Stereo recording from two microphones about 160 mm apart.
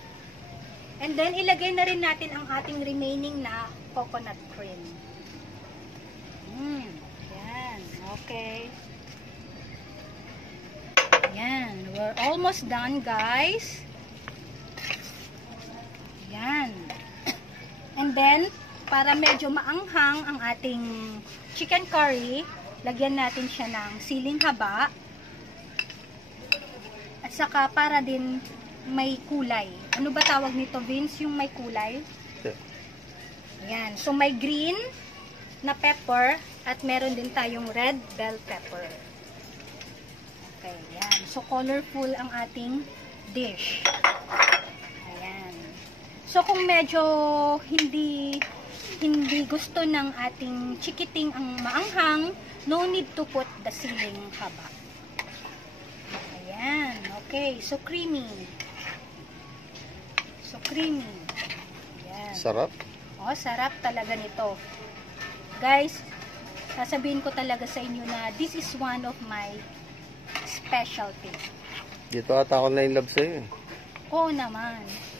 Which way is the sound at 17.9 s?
35° left (ahead or behind).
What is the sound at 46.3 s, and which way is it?
Speech, 10° right (ahead or behind).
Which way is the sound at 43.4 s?
10° left (ahead or behind).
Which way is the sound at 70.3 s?
Centre (ahead or behind).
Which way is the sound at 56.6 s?
5° right (ahead or behind).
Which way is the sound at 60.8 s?
10° right (ahead or behind).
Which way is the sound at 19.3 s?
20° left (ahead or behind).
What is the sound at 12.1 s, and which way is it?
Speech, 5° right (ahead or behind).